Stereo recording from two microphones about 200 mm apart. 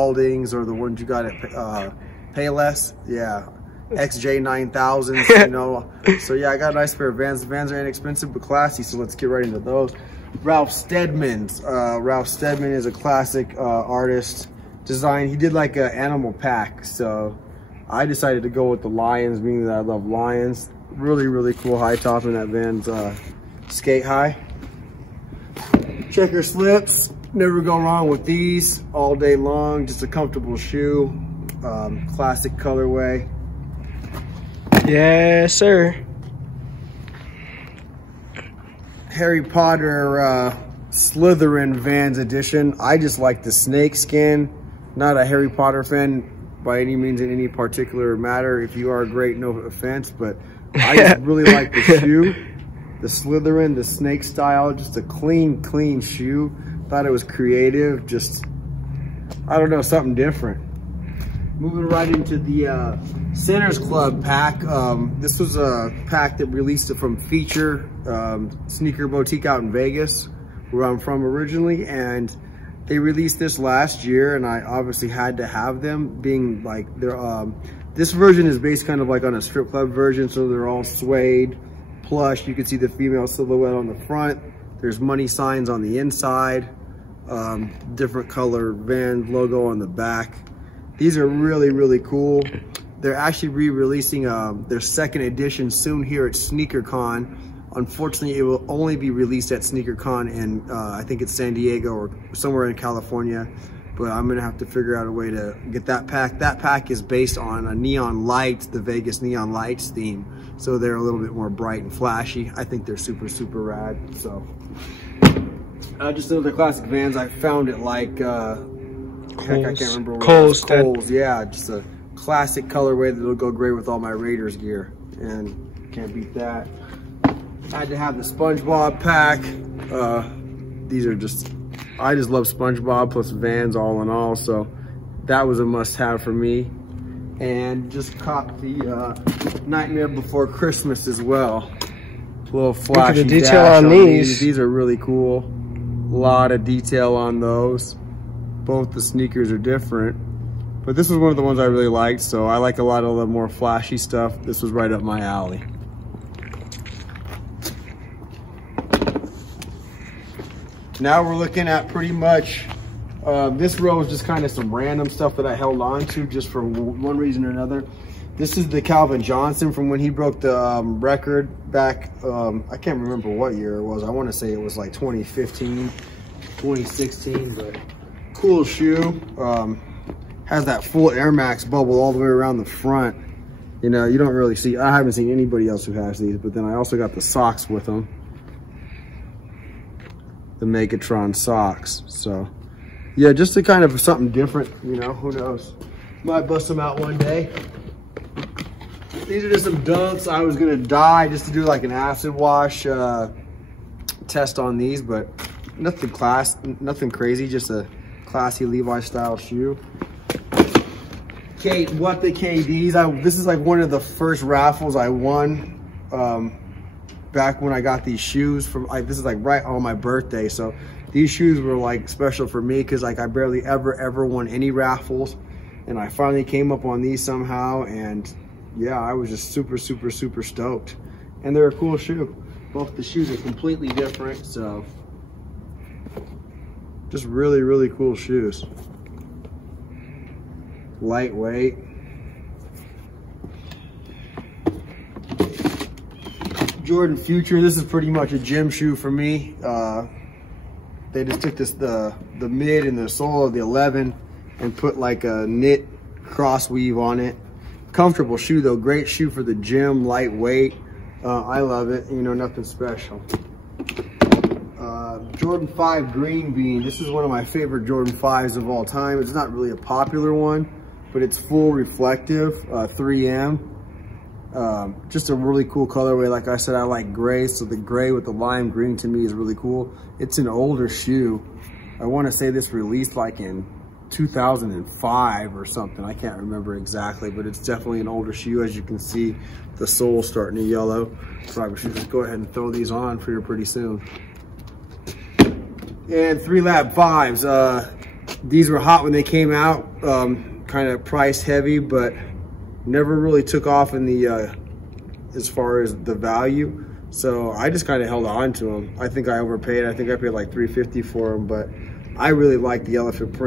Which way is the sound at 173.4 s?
Centre (ahead or behind).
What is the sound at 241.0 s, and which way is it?
Speech, 5° right (ahead or behind).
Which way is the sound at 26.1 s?
15° right (ahead or behind).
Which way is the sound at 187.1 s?
15° left (ahead or behind).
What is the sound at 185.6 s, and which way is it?
Speech, centre (ahead or behind).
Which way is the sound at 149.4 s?
Centre (ahead or behind).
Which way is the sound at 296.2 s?
10° right (ahead or behind).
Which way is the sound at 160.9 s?
Centre (ahead or behind).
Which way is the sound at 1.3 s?
15° left (ahead or behind).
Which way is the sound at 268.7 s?
10° right (ahead or behind).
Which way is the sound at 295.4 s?
5° right (ahead or behind).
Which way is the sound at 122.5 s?
10° right (ahead or behind).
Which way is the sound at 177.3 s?
10° right (ahead or behind).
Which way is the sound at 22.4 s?
5° left (ahead or behind).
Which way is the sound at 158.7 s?
15° right (ahead or behind).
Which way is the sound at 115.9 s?
10° right (ahead or behind).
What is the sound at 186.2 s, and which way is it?
Speech, centre (ahead or behind).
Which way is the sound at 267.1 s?
10° right (ahead or behind).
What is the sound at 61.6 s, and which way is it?
Speech, 15° right (ahead or behind).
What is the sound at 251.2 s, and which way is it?
Speech, centre (ahead or behind).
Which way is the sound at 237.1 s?
Centre (ahead or behind).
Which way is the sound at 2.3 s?
Centre (ahead or behind).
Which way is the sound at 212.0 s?
15° right (ahead or behind).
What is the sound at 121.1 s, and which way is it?
Speech, 5° right (ahead or behind).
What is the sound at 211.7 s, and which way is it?
A man's voice, centre (ahead or behind).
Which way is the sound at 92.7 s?
5° right (ahead or behind).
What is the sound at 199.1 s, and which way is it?
Speech, centre (ahead or behind).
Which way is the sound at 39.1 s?
10° right (ahead or behind).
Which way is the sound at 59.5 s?
5° right (ahead or behind).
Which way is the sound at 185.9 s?
15° right (ahead or behind).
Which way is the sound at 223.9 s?
Centre (ahead or behind).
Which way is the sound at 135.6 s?
5° left (ahead or behind).